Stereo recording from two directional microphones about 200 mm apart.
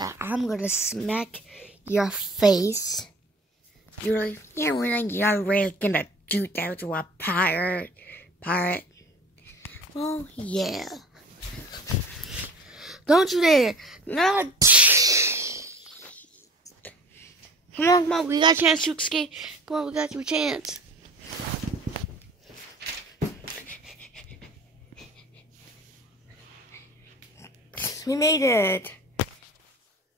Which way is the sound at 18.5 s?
Centre (ahead or behind).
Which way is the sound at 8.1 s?
10° left (ahead or behind).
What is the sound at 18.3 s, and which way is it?
Speech, 20° right (ahead or behind).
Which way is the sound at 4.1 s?
10° left (ahead or behind).